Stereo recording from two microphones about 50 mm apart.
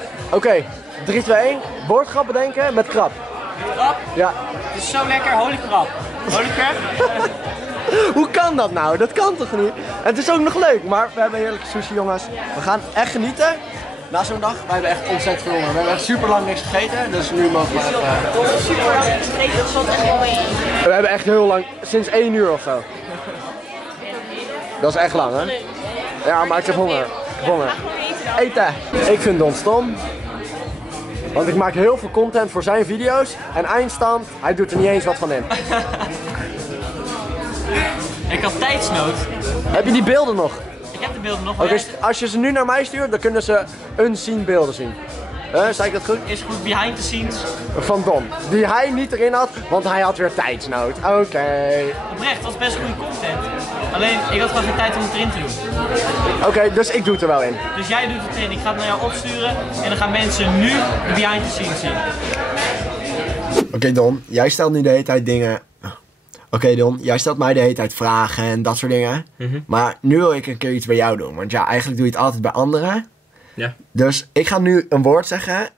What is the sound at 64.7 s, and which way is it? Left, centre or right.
Speech, right.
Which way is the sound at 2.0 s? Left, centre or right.
Right.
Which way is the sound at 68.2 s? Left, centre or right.
Right.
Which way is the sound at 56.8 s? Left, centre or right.
Centre.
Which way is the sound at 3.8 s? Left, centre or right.
Centre.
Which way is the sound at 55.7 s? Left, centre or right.
Centre.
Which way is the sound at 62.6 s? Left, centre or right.
Centre.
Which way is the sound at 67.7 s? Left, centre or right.
Right.